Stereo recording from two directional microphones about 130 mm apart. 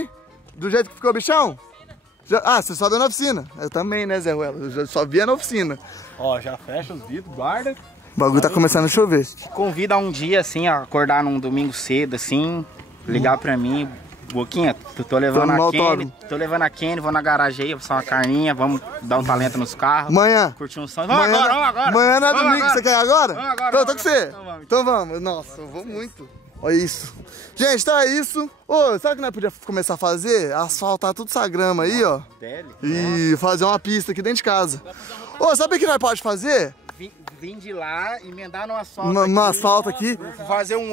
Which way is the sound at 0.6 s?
10° left (ahead or behind).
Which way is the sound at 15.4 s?
20° left (ahead or behind).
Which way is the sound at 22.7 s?
25° left (ahead or behind).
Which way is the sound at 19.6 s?
Centre (ahead or behind).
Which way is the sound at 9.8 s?
5° left (ahead or behind).